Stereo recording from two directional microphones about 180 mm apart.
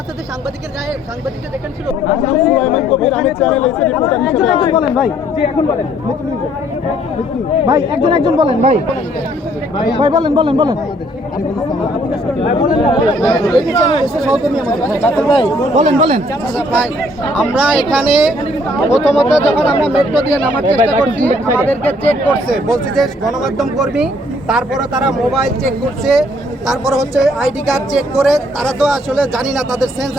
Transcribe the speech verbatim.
সাংবাদিকের গায়ে সাংবাদিককে দেখেন ছিল সুলাইমান কবির আমি চ্যানেল এসে রিপোর্টার হিসেবে একজন বলেন ভাই জি এখন বলেন ভাই একজন একজন বলেন ভাই ভাই বলেন বলেন বলেন বলেন বলেন আমরা এখানে প্রথমত যখন আমরা মেট্রো দিয়ে নামার চেষ্টা করছি আমাদেরকে চেক করছে বলছি যে গণমাধ্যম কর্মী তারপরে তারা মোবাইল চেক করছে তারপরে হচ্ছে আইডি কার্ড চেক করে তারা তো আসলে জানি না তাদের সেন্স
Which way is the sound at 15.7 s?
35° right (ahead or behind).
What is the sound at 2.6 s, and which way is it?
Speech, 5° left (ahead or behind).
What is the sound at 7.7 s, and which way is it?
Speech, 25° right (ahead or behind).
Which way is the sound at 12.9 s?
20° left (ahead or behind).